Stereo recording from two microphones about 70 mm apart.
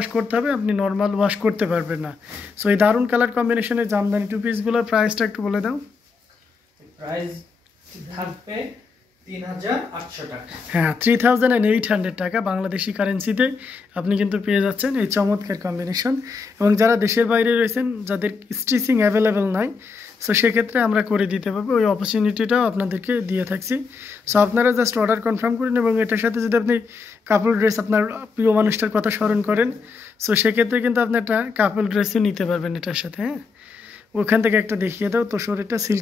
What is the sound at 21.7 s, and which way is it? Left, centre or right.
Speech, centre.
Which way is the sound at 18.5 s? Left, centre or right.
Right.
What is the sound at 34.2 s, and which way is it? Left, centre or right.
Speech, right.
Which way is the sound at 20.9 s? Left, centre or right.
Centre.